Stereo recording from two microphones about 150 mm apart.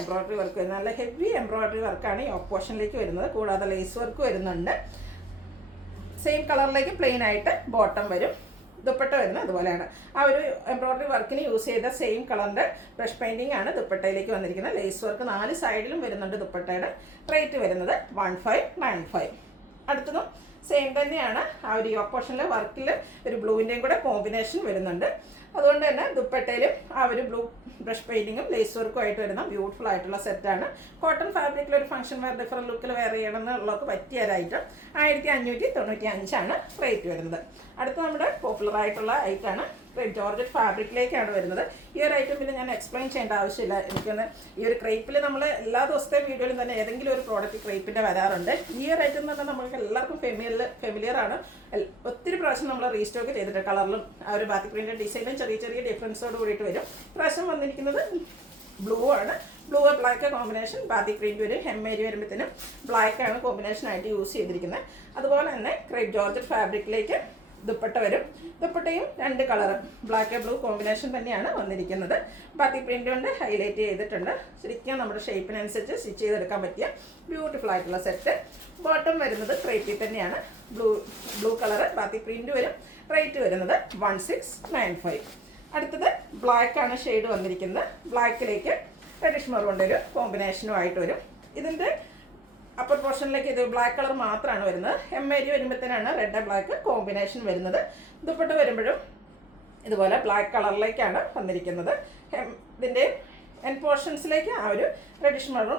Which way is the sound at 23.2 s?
15° right (ahead or behind).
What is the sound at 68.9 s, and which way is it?
Speech, 15° right (ahead or behind).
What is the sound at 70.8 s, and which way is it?
Speech, 15° right (ahead or behind).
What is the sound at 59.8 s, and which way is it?
A woman's voice, 15° right (ahead or behind).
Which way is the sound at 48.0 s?
15° right (ahead or behind).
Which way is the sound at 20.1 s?
15° right (ahead or behind).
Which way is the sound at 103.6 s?
15° right (ahead or behind).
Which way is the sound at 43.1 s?
15° right (ahead or behind).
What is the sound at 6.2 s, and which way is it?
A woman's voice, 15° right (ahead or behind).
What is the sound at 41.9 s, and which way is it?
A woman's voice, 15° right (ahead or behind).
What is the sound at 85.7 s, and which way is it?
Speech, 15° right (ahead or behind).